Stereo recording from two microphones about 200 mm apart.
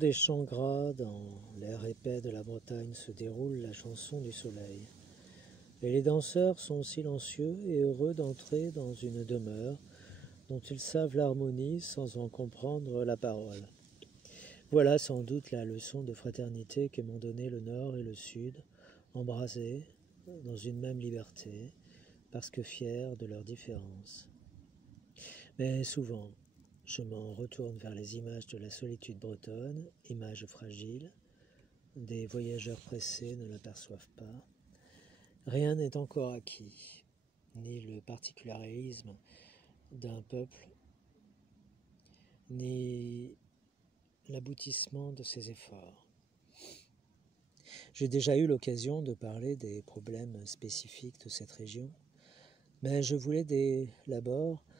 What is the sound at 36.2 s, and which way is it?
Speech, 50° left (ahead or behind).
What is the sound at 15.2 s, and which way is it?
Speech, 5° left (ahead or behind).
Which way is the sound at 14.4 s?
5° left (ahead or behind).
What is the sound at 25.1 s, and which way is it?
Speech, 5° left (ahead or behind).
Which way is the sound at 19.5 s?
5° left (ahead or behind).